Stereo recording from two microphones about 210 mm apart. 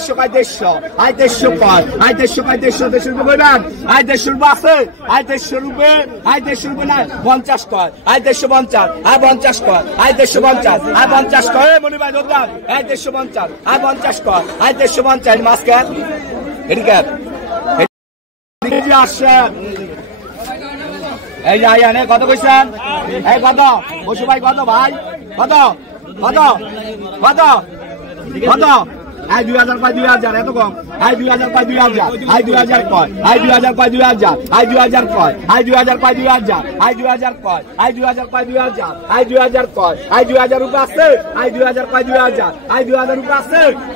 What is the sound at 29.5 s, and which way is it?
A man's voice, 65° right (ahead or behind).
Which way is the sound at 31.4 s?
30° right (ahead or behind).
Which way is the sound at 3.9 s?
30° right (ahead or behind).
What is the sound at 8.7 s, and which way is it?
A man's voice, 40° right (ahead or behind).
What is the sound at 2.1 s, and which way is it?
A man's voice, 35° right (ahead or behind).